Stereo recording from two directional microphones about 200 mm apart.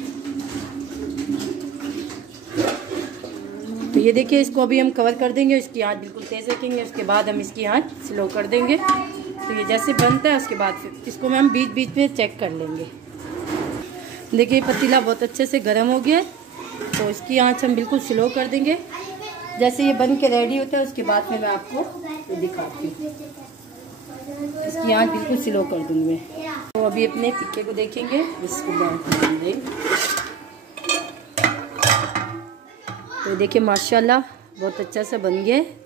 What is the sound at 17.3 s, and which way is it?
A woman's voice, 40° right (ahead or behind).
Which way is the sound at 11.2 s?
35° right (ahead or behind).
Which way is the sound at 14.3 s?
50° right (ahead or behind).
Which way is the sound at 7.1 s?
55° right (ahead or behind).